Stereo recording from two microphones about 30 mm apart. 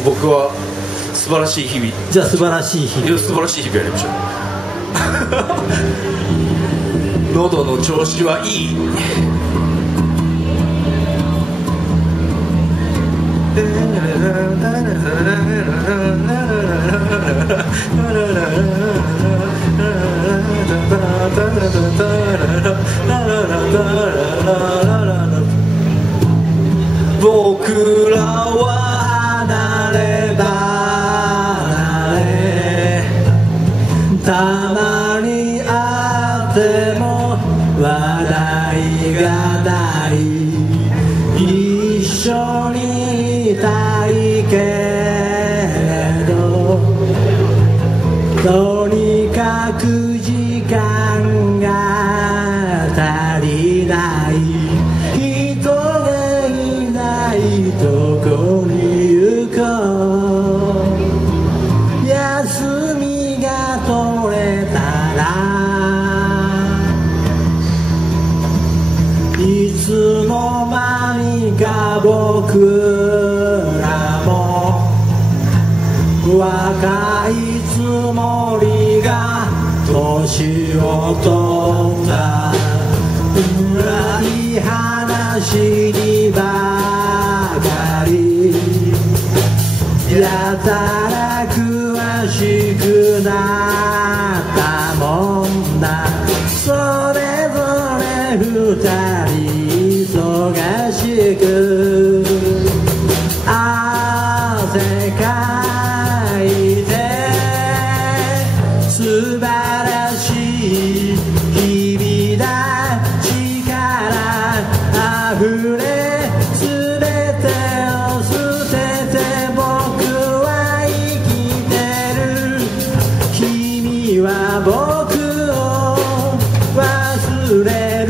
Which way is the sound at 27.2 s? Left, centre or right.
Right.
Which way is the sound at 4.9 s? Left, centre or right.
Right.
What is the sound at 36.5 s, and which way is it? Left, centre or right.
Music, right.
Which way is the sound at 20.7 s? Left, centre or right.
Right.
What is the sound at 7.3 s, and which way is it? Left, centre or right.
A man's voice, right.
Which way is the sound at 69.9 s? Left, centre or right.
Right.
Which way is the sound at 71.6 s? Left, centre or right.
Right.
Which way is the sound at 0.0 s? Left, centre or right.
Right.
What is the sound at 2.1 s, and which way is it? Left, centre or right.
A man's voice, right.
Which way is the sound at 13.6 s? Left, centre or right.
Right.